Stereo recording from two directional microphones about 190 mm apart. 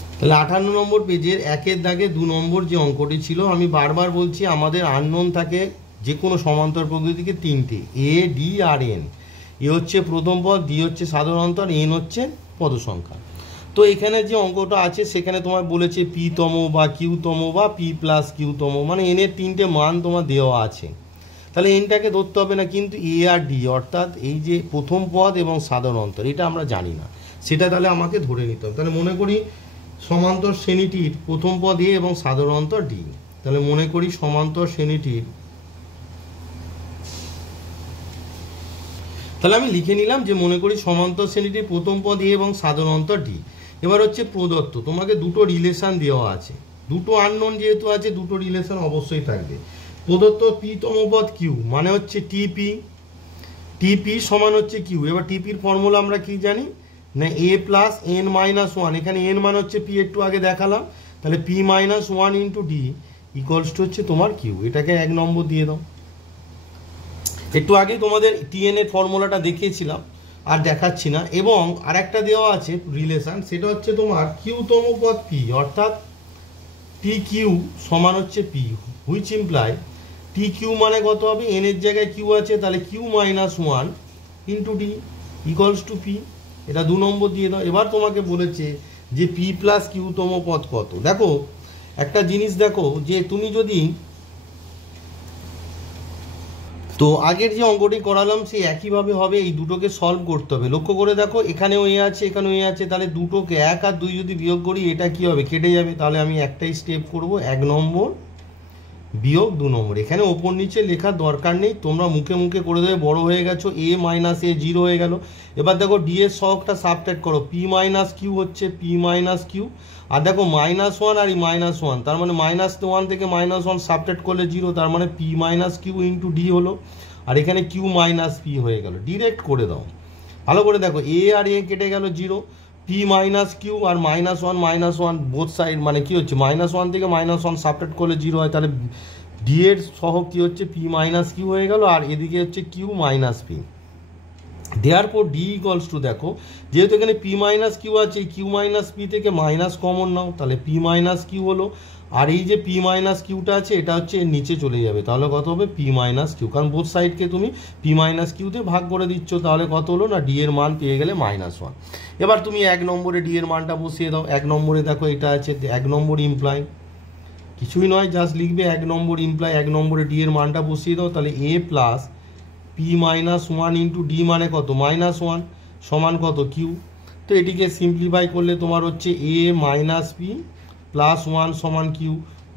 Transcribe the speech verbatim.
তাহলে আটান্ন নম্বর পেজের একের দাগে দু নম্বর যে অঙ্কটি ছিল, আমি বারবার বলছি আমাদের আননোন থাকে যে কোনো সমান্তর প্রকৃতিকে তিনটে, এ ডি আর এন। এ হচ্ছে প্রথম পদ, ডি হচ্ছে সাধারণতর, এন হচ্ছে পদ সংখ্যা। তো এখানে যে অঙ্কটা আছে সেখানে তোমার বলেছে পি তম বা কিউ তম বা পি প্লাস কিউ তম, মানে এনের তিনটে মান তোমার দেওয়া আছে। তাহলে এনটাকে ধরতে হবে না, কিন্তু এ আর ডি অর্থাৎ এই যে প্রথম পদ এবং সাধারণতর এটা আমরা জানি না, সেটা তাহলে আমাকে ধরে নিতে হবে। তাহলে মনে করি সমান্তর শ্রেণীটির প্রথম পদ এ এবং সাধারণতর ডি। তাহলে মনে করি সমান্তর শ্রেণীটির, তাহলে আমি লিখে নিলাম যে মনে করি সমান্তর শ্রেণীটির প্রথম পদ এ এবং সাধারণতর ডি। এবার হচ্ছে প্রদত্ত, তোমাকে দুটো রিলেশন দেওয়া আছে, দুটো আননোন যেহেতু আছে দুটো রিলেশন অবশ্যই থাকবে। প্রদত্ত পি তম পদ কিউ মানে হচ্ছে টিপি, টিপি সমান হচ্ছে কিউ। এবার টিপির ফর্মুলা আমরা কি জানি না, এ প্লাস এন মাইনাস ওয়ান, এখানে এন মান হচ্ছে পি, একটু আগে দেখালাম। তাহলে P minus one into D equals to হচ্ছে তোমার কিউ। এটাকে এক নম্বর দিয়ে দাও। একটু আগে তোমাদের টিএন এর ফর্মুলাটা দেখিয়েছিলাম, আর দেখাচ্ছি না। এবং আর একটা দেওয়া আছে রিলেশন, সেটা হচ্ছে তোমার কিউ তম পদ পি, অর্থাৎ টি কিউ সমান হচ্ছে P, which imply T Q মানে কত হবে, এন এর জায়গায় কিউ আছে, তাহলে Q minus one into D equals to P. এটা দু নম্বর দিয়ে দাও। এবার তোমাকে বলেছে যে পি প্লাস কিউ তম পদ কত। দেখো একটা জিনিস দেখো, যে তুমি যদি, তো আগের যে অঙ্কটি করালাম সেই একইভাবে হবে, এই দুটোকে সলভ করতে হবে। লক্ষ্য করে দেখো, এখানেও এ আছে এখানেও এ আছে, তাহলে দুটোকে এক আর দুই যদি বিয়োগ করি এটা কি হবে, কেটে যাবে। তাহলে আমি একটাই স্টেপ করব, এক নম্বর বিয়োগ দু নম্বর। এখানে ওপর নিচে লেখার দরকার নেই, তোমরা মুখে মুখে করে দেবে, বড় হয়ে গেছো। এ মাইনাস এ জিরো হয়ে গেল। এবার দেখো ডি এর সহগটা সাবট্রাক্ট করো, পি মাইনাস কিউ হচ্ছে পি মাইনাস কিউ, আর দেখো মাইনাস ওয়ান আর এই মাইনাস ওয়ান, তার মানে মাইনাস ওয়ান থেকে মাইনাস ওয়ান সাবট্রাক্ট করলে জিরো, তার মানে P minus Q into D হলো, আর এখানে কিউ মাইনাস পি হয়ে গেল। ডিরেক্ট করে দাও, ভালো করে দেখো, এ আর এ কেটে গেল zero, P minus Q R minus one minus one both side, মানে কি হচ্ছে মাইনাস ওয়ান থেকে মাইনাস ওয়ান সাবট্রাক্ট করলে জিরো হয়, তাহলে ডি এর সহগ কি হচ্ছে পি মাইনাস কিউ হয়ে গেল, আর এদিকে হচ্ছে Q minus P. Therefore D equals to, দেখো যেহেতু এখানে পি মাইনাস কিউ আছে, কিউ মাইনাস পি থেকে মাইনাস কমন নাও, তাহলে পি মাইনাস কিউ হলো, আর এই যে পি মাইনাস কিউটা আছে এটা হচ্ছে এর নিচে চলে যাবে, তাহলে কত হবে পি মাইনাস কিউ, কারণ বোথ সাইডকে তুমি পি মাইনাস কিউতে ভাগ করে দিচ্ছ। তাহলে কত হলো না, ডি এর মান পেয়ে গেলে মাইনাস ওয়ান। এবার তুমি এক নম্বরে ডি এর মানটা বসিয়ে দাও। এক নম্বরে দেখো এটা আছে, এক নম্বর ইমপ্লাই কিছুই নয়, জাস্ট লিখবে এক নম্বর ইমপ্লাই, এক নম্বরে ডি এর মানটা বসিয়ে দাও। তাহলে এ plus P minus one into D মানে কত, মাইনাস ওয়ান, সমান কত কিউ। তো এটিকে সিম্পলিফাই করলে তোমার হচ্ছে এ মাইনাস পি প্লাস ওয়ান সমান কিউ।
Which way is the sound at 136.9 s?
30° left (ahead or behind).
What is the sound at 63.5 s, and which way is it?
A man's voice, 45° left (ahead or behind).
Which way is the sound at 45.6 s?
50° left (ahead or behind).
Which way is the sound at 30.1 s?
55° left (ahead or behind).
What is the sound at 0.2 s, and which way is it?
A man's voice, 40° left (ahead or behind).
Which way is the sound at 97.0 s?
30° left (ahead or behind).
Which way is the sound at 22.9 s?
40° left (ahead or behind).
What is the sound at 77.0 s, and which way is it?
Speech, 40° left (ahead or behind).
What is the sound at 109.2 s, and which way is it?
Speech, 40° left (ahead or behind).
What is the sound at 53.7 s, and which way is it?
A man's voice, 45° left (ahead or behind).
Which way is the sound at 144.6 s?
30° left (ahead or behind).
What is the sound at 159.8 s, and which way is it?
A man's voice, 30° left (ahead or behind).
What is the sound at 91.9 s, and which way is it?
Speech, 35° left (ahead or behind).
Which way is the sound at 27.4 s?
45° left (ahead or behind).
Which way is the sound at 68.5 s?
35° left (ahead or behind).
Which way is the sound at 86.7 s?
40° left (ahead or behind).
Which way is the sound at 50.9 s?
50° left (ahead or behind).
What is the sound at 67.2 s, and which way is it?
Speech, 25° left (ahead or behind).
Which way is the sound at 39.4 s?
40° left (ahead or behind).